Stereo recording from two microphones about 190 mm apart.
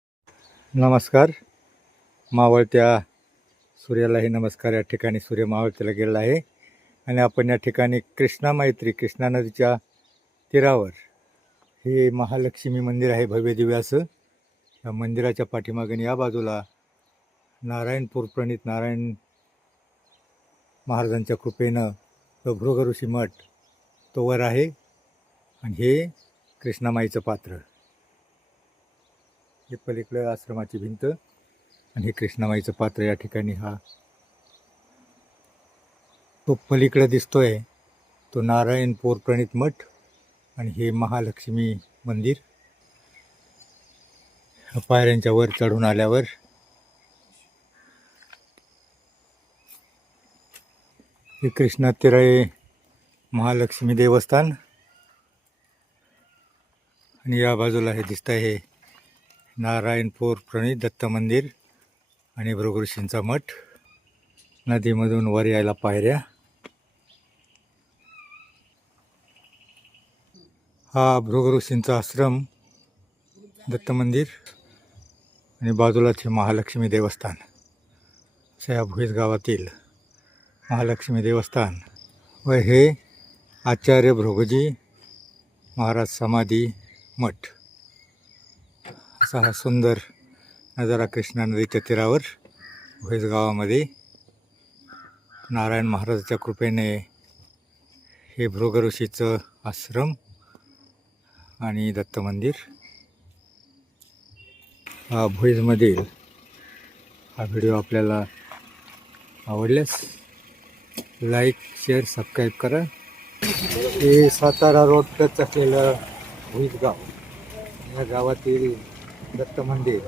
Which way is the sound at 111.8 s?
10° right (ahead or behind).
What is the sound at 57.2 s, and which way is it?
Speech, 10° left (ahead or behind).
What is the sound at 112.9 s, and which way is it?
Vehicle, 50° right (ahead or behind).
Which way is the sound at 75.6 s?
5° right (ahead or behind).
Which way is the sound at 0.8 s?
5° right (ahead or behind).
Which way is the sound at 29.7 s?
15° right (ahead or behind).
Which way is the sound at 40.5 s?
10° right (ahead or behind).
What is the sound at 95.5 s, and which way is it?
Speech, centre (ahead or behind).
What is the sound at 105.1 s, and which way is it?
Speech, centre (ahead or behind).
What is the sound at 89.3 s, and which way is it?
Speech, centre (ahead or behind).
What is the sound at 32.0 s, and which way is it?
Speech, 10° left (ahead or behind).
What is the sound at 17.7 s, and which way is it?
Speech, 5° left (ahead or behind).